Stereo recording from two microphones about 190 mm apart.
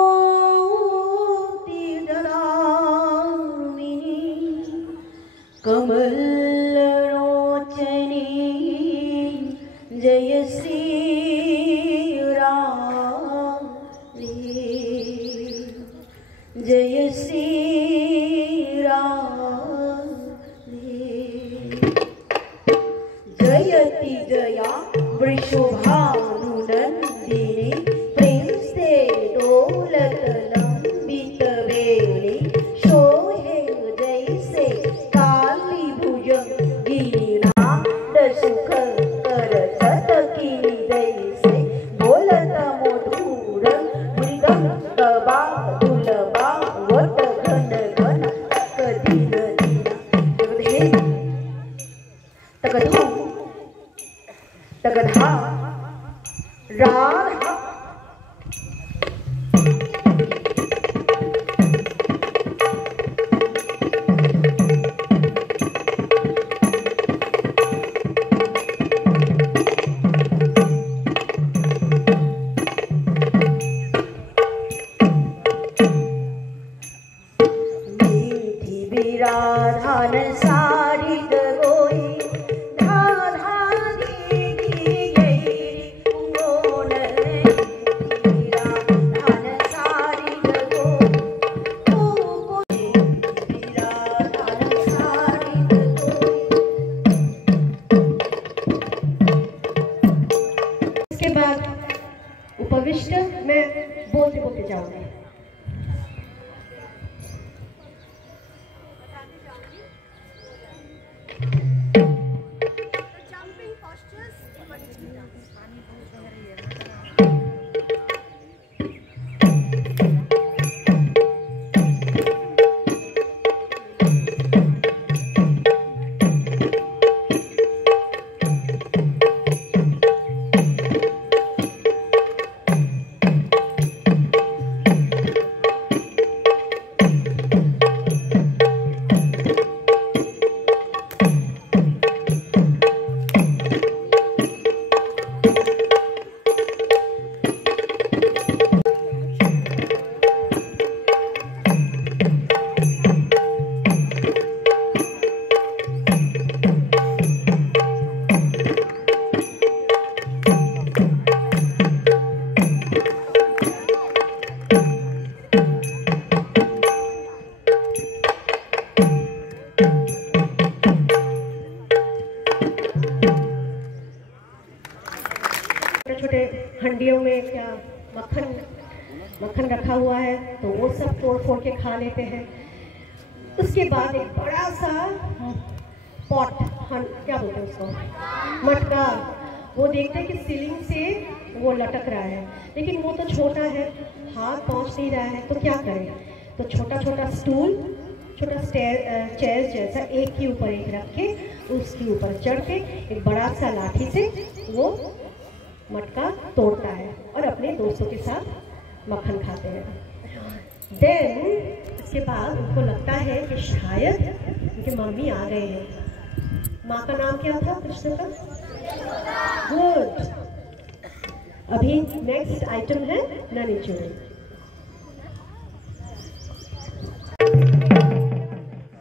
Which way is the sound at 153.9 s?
40° left (ahead or behind).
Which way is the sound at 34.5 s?
40° left (ahead or behind).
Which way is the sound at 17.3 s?
40° left (ahead or behind).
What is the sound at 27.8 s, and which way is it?
Music, 40° left (ahead or behind).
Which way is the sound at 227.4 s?
5° right (ahead or behind).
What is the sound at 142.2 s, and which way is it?
Music, 40° left (ahead or behind).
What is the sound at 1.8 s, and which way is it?
Music, 40° left (ahead or behind).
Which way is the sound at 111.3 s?
55° left (ahead or behind).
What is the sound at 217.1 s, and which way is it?
Speech, 35° left (ahead or behind).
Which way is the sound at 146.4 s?
45° left (ahead or behind).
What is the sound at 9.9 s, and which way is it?
Music, 40° left (ahead or behind).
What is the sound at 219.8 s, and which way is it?
Speech, 35° left (ahead or behind).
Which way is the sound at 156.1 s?
40° left (ahead or behind).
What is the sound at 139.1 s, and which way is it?
Tabla, 45° left (ahead or behind).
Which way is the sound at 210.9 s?
35° left (ahead or behind).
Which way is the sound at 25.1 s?
40° left (ahead or behind).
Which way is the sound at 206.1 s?
40° left (ahead or behind).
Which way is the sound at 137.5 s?
45° left (ahead or behind).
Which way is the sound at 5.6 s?
35° left (ahead or behind).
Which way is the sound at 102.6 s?
45° left (ahead or behind).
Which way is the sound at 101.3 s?
50° left (ahead or behind).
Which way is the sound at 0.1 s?
45° left (ahead or behind).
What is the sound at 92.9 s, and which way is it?
Music, 40° left (ahead or behind).